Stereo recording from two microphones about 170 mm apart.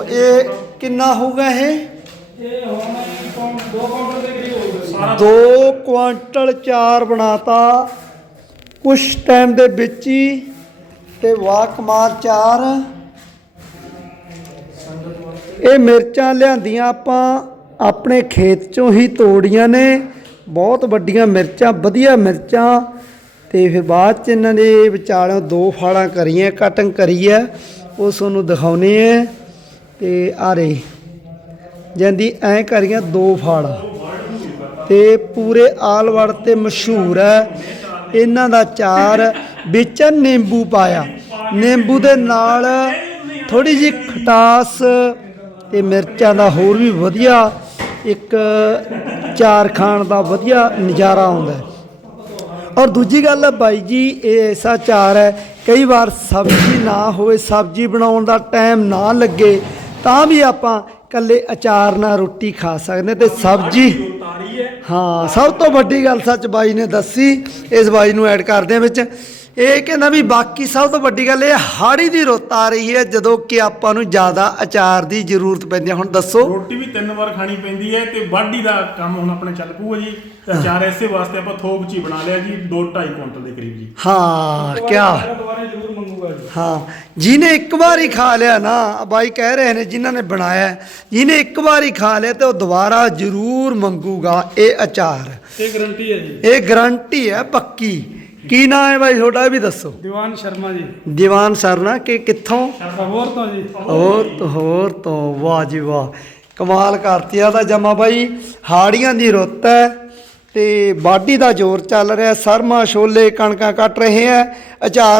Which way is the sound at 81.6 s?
35° left (ahead or behind).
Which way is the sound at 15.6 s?
5° right (ahead or behind).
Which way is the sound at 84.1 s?
Centre (ahead or behind).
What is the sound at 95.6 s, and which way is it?
Speech, 45° left (ahead or behind).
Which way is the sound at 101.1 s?
5° left (ahead or behind).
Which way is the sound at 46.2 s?
Centre (ahead or behind).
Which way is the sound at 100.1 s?
30° left (ahead or behind).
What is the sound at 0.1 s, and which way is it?
Speech, centre (ahead or behind).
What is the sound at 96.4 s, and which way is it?
A man's voice, 5° left (ahead or behind).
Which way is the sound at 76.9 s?
30° left (ahead or behind).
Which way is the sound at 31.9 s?
5° right (ahead or behind).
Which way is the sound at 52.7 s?
20° right (ahead or behind).